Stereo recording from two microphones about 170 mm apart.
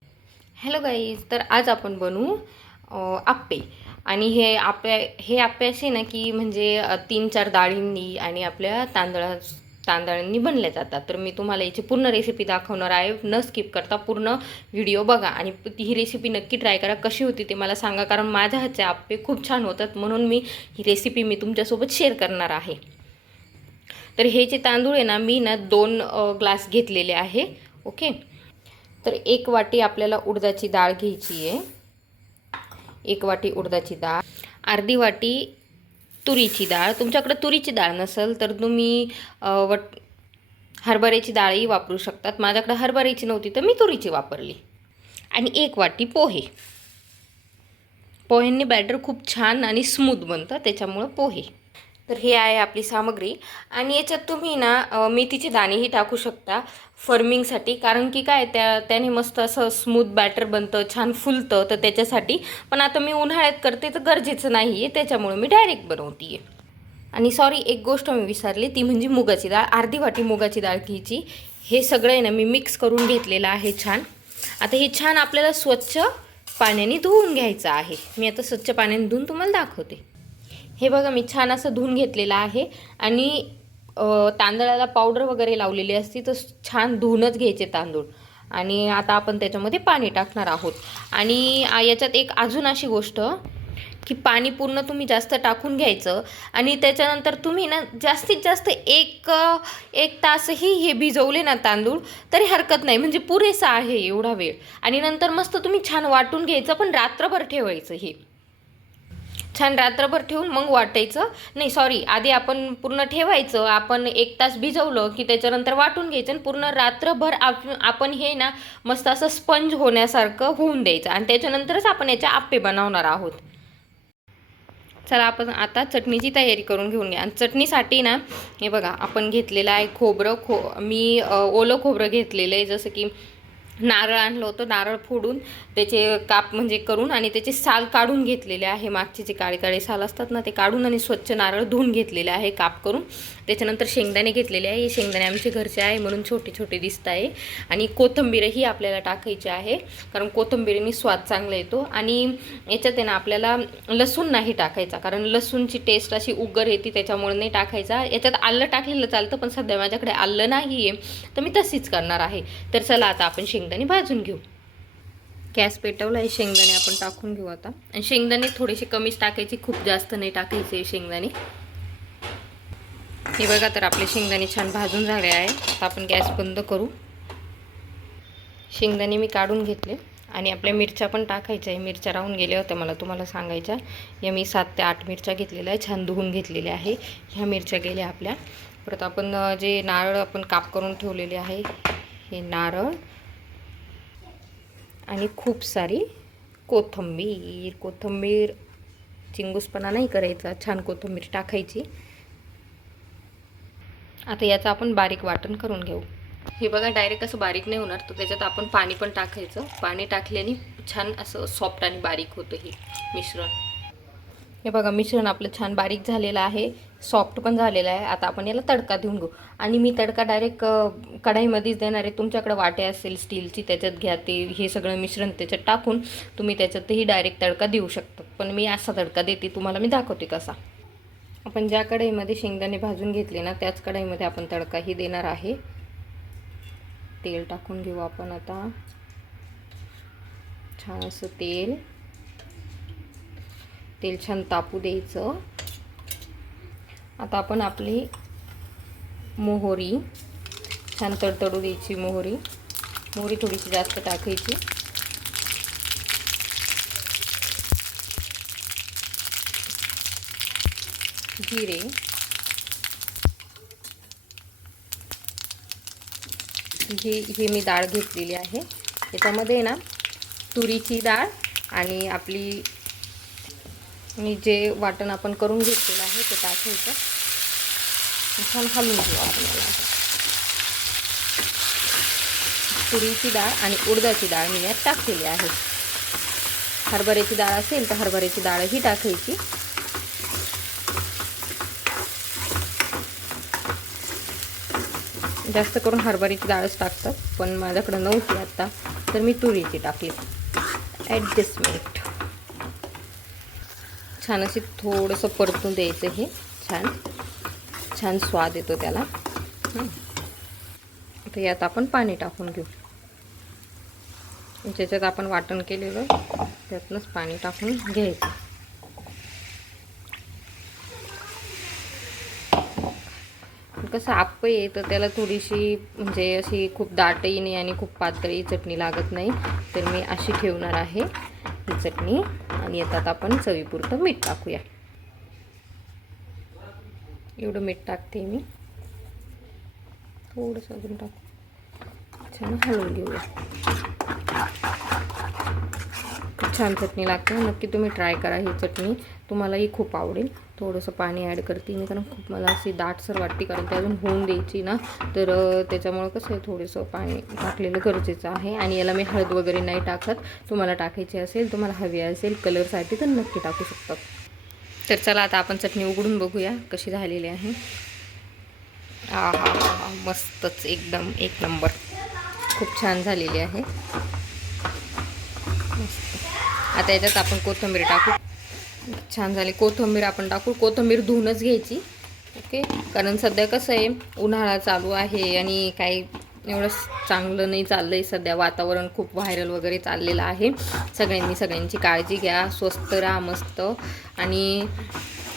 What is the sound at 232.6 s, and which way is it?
A woman's voice, 10° right (ahead or behind).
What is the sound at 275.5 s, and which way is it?
Frying, centre (ahead or behind).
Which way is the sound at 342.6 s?
5° right (ahead or behind).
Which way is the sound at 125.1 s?
Centre (ahead or behind).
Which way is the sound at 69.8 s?
Centre (ahead or behind).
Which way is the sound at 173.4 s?
Centre (ahead or behind).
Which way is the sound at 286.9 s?
5° right (ahead or behind).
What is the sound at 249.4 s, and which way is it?
A woman's voice, 5° right (ahead or behind).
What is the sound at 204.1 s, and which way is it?
A woman's voice, centre (ahead or behind).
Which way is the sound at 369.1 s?
10° left (ahead or behind).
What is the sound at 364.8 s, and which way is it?
Speech, centre (ahead or behind).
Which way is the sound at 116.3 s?
5° left (ahead or behind).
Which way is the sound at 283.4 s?
5° right (ahead or behind).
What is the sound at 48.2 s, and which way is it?
A woman's voice, 5° right (ahead or behind).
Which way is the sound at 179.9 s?
10° left (ahead or behind).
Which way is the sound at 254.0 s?
5° left (ahead or behind).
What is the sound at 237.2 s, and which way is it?
A woman's voice, 10° right (ahead or behind).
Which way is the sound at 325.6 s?
5° right (ahead or behind).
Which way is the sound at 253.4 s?
10° left (ahead or behind).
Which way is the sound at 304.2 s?
Centre (ahead or behind).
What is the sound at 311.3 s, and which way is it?
Speech, centre (ahead or behind).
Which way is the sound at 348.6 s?
25° right (ahead or behind).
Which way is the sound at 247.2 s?
5° right (ahead or behind).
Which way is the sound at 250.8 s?
10° right (ahead or behind).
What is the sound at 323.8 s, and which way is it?
A woman's voice, 5° right (ahead or behind).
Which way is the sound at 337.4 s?
Centre (ahead or behind).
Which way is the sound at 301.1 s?
5° right (ahead or behind).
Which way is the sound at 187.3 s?
15° left (ahead or behind).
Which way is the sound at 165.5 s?
5° left (ahead or behind).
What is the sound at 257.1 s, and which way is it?
Crushing, 10° left (ahead or behind).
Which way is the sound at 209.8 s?
Centre (ahead or behind).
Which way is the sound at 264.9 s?
Centre (ahead or behind).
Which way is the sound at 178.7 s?
5° left (ahead or behind).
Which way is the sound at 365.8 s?
10° right (ahead or behind).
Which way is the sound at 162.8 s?
5° left (ahead or behind).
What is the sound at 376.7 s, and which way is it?
Speech, centre (ahead or behind).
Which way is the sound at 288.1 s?
Centre (ahead or behind).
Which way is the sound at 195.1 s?
10° left (ahead or behind).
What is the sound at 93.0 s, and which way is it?
A woman's voice, centre (ahead or behind).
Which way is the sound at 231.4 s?
5° right (ahead or behind).